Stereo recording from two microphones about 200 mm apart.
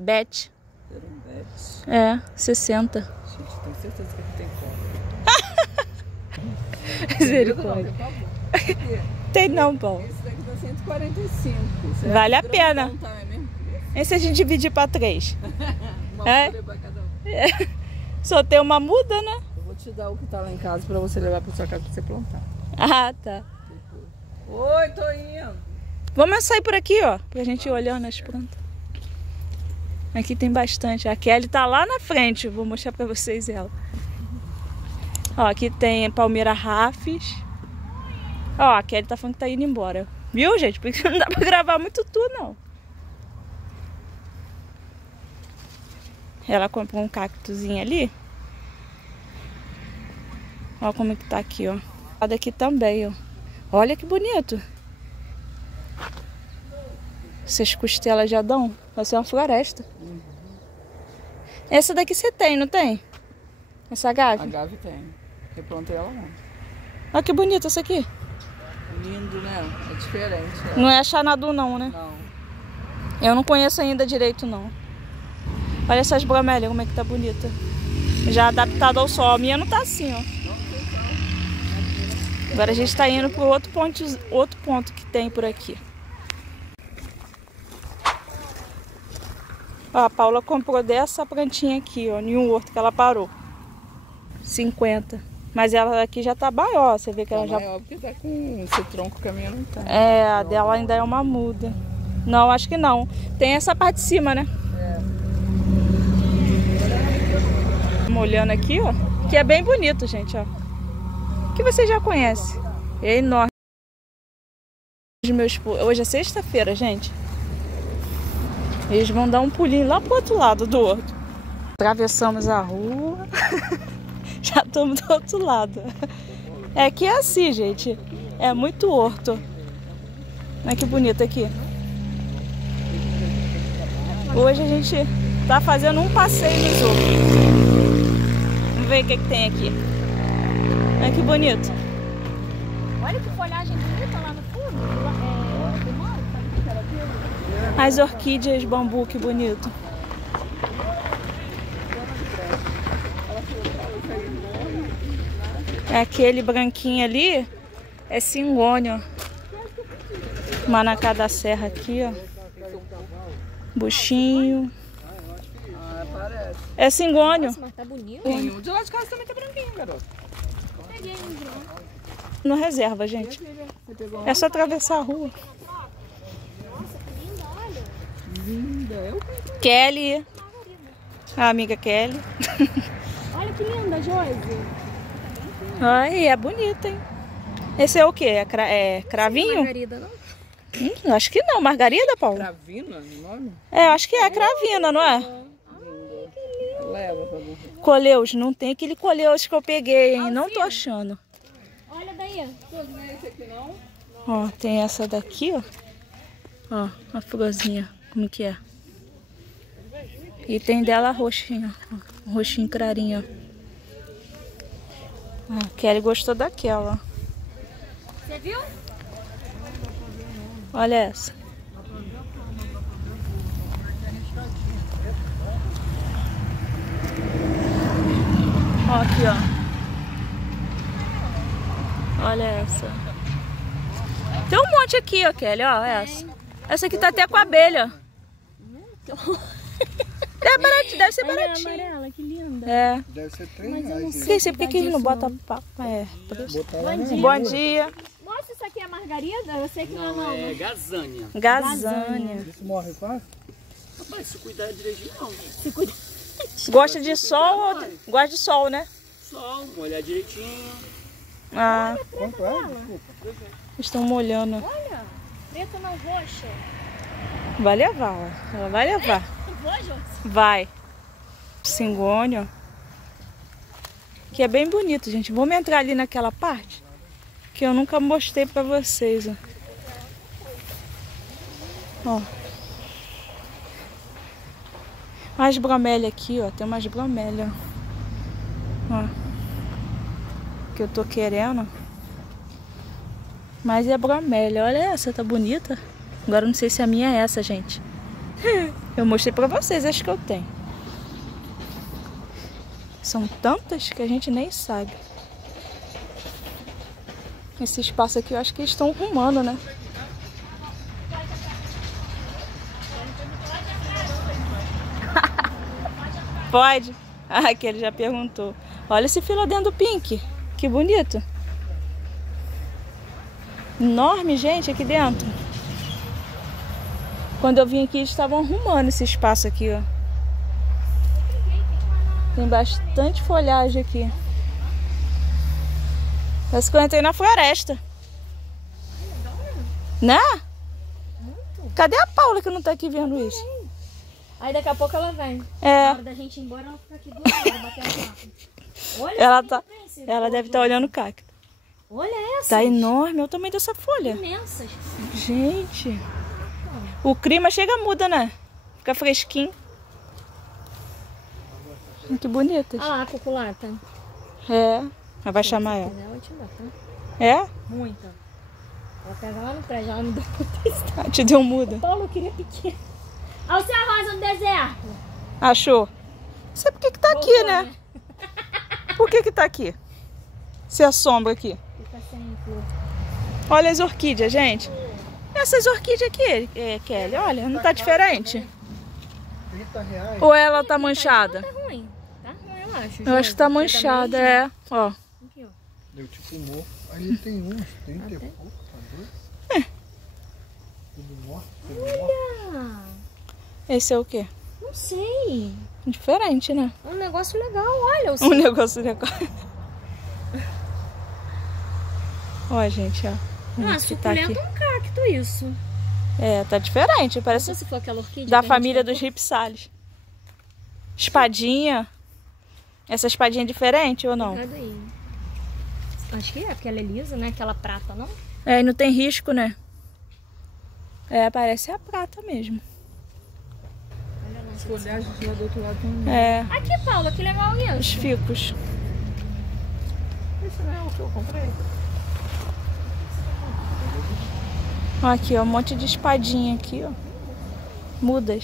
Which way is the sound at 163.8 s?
5° left (ahead or behind).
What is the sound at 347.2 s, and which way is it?
A woman's voice, 5° left (ahead or behind).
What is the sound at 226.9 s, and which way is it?
Vehicle, 45° left (ahead or behind).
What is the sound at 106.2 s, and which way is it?
Vehicle, 35° left (ahead or behind).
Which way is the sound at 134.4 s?
15° left (ahead or behind).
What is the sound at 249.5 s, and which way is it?
Speech, 25° left (ahead or behind).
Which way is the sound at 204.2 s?
5° left (ahead or behind).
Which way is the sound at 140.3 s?
50° left (ahead or behind).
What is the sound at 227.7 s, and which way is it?
Vehicle, 35° left (ahead or behind).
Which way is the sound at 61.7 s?
Centre (ahead or behind).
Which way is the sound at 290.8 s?
Centre (ahead or behind).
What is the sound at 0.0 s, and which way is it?
A woman's voice, centre (ahead or behind).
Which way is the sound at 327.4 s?
25° right (ahead or behind).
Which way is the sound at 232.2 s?
10° left (ahead or behind).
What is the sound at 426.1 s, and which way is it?
Speech, 55° right (ahead or behind).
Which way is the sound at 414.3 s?
55° right (ahead or behind).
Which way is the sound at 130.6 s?
15° left (ahead or behind).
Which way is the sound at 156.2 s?
5° left (ahead or behind).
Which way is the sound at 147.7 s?
5° left (ahead or behind).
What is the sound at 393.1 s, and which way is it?
Speech, 5° right (ahead or behind).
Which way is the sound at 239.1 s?
35° left (ahead or behind).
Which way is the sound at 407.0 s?
50° right (ahead or behind).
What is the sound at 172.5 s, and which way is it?
Speech, 5° left (ahead or behind).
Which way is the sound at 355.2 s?
10° right (ahead or behind).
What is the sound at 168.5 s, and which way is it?
Speech, 30° left (ahead or behind).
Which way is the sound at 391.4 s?
50° left (ahead or behind).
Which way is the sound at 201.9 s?
40° right (ahead or behind).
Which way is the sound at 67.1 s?
Centre (ahead or behind).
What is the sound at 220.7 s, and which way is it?
Speech, 5° left (ahead or behind).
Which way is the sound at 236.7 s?
5° left (ahead or behind).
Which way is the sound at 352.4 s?
10° left (ahead or behind).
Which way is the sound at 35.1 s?
Centre (ahead or behind).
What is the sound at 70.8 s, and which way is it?
Speech, centre (ahead or behind).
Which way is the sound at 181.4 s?
Centre (ahead or behind).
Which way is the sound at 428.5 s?
5° left (ahead or behind).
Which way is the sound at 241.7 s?
50° left (ahead or behind).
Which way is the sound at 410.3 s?
55° right (ahead or behind).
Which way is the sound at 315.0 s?
15° right (ahead or behind).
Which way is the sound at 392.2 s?
55° left (ahead or behind).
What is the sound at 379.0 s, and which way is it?
Speech, 5° left (ahead or behind).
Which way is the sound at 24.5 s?
65° right (ahead or behind).